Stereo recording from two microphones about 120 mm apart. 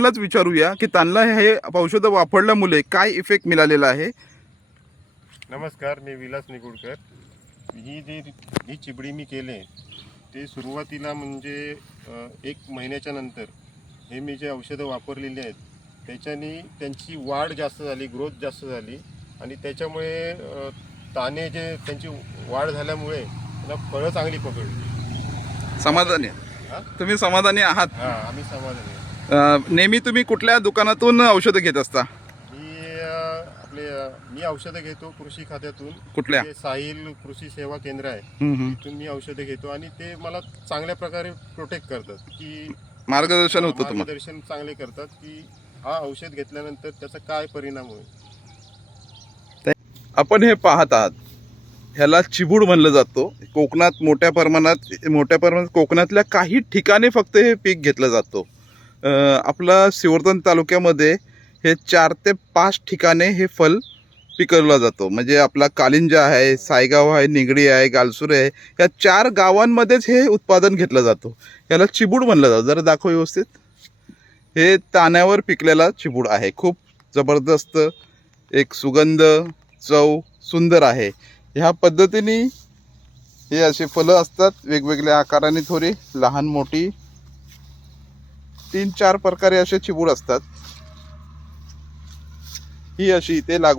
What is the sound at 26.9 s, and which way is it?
Speech, 15° left (ahead or behind).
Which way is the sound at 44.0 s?
Centre (ahead or behind).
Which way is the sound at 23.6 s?
10° right (ahead or behind).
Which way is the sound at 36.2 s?
15° left (ahead or behind).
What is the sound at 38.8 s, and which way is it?
Speech, 5° right (ahead or behind).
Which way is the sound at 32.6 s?
Centre (ahead or behind).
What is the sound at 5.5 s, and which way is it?
Speech, centre (ahead or behind).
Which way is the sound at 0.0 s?
25° right (ahead or behind).